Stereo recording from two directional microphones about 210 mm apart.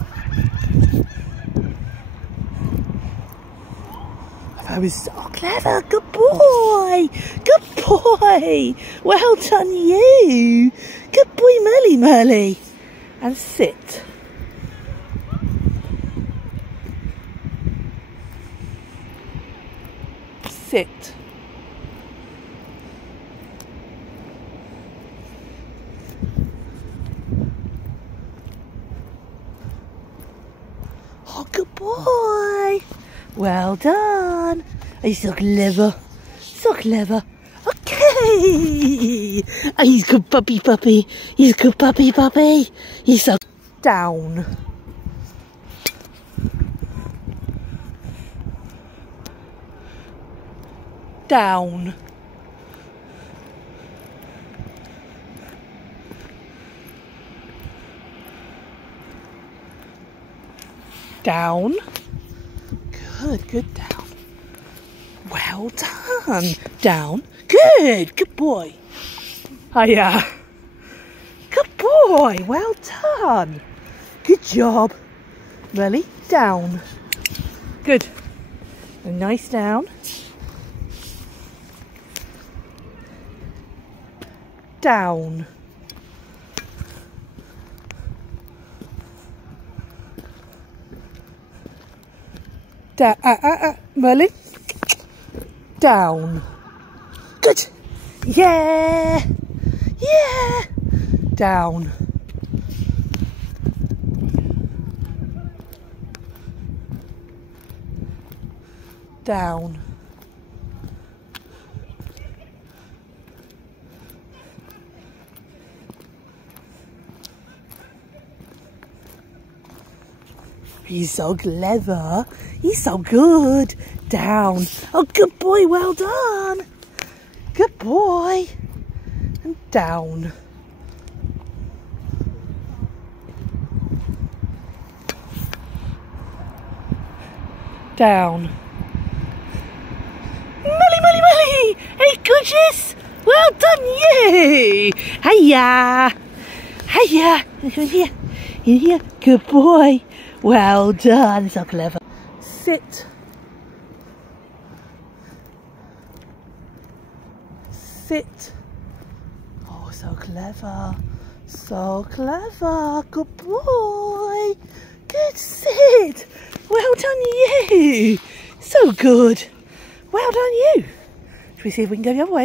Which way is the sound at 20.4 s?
Centre (ahead or behind).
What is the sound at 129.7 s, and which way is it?
A woman's voice, 5° left (ahead or behind).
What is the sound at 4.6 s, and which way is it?
Speech, 15° right (ahead or behind).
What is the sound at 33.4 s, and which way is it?
Speech, 10° right (ahead or behind).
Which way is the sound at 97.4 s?
15° right (ahead or behind).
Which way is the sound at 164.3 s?
20° left (ahead or behind).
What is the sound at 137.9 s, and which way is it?
Speech, 10° right (ahead or behind).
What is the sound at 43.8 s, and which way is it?
Speech, 10° left (ahead or behind).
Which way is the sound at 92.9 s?
10° right (ahead or behind).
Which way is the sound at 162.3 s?
20° left (ahead or behind).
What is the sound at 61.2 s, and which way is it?
A woman's voice, 5° right (ahead or behind).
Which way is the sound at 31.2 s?
5° left (ahead or behind).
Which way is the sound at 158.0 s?
15° left (ahead or behind).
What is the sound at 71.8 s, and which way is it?
Speech, 5° left (ahead or behind).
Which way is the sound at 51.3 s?
Centre (ahead or behind).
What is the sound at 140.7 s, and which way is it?
Speech, 15° right (ahead or behind).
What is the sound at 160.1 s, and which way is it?
Speech, 10° left (ahead or behind).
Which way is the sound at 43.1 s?
20° left (ahead or behind).